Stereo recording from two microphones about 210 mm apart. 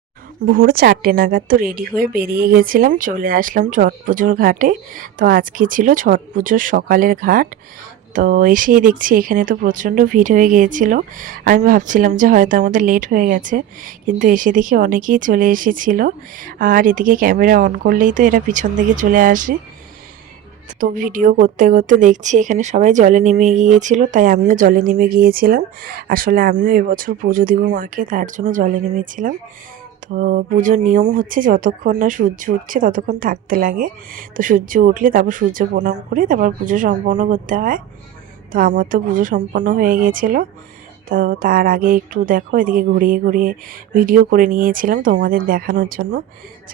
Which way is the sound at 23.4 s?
35° right (ahead or behind).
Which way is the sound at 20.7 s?
40° right (ahead or behind).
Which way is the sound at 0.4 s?
45° right (ahead or behind).